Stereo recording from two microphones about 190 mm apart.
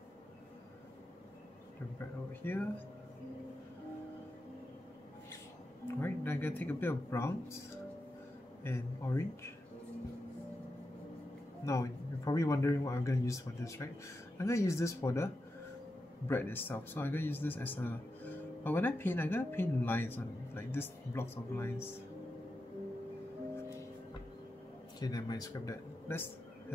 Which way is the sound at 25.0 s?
20° left (ahead or behind).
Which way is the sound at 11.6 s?
15° left (ahead or behind).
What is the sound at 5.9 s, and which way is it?
Speech, 10° left (ahead or behind).